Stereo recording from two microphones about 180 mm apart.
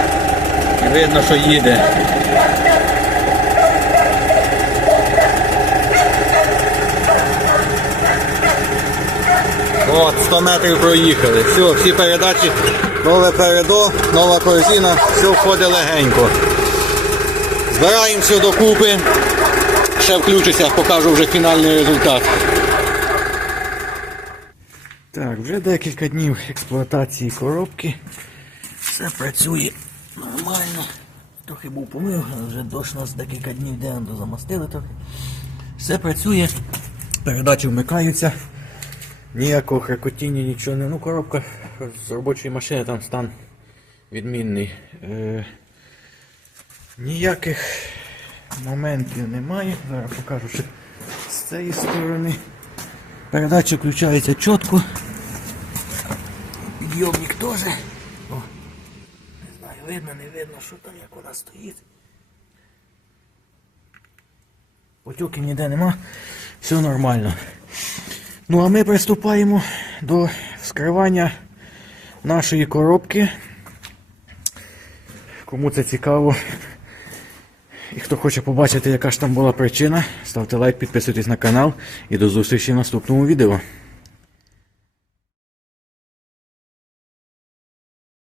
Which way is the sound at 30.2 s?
30° left (ahead or behind).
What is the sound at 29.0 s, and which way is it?
Speech, 10° left (ahead or behind).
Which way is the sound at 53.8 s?
30° left (ahead or behind).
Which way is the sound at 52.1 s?
10° left (ahead or behind).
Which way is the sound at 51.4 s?
Centre (ahead or behind).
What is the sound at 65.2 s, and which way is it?
Speech, 15° left (ahead or behind).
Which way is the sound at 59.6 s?
10° left (ahead or behind).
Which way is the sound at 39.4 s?
15° left (ahead or behind).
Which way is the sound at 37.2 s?
25° left (ahead or behind).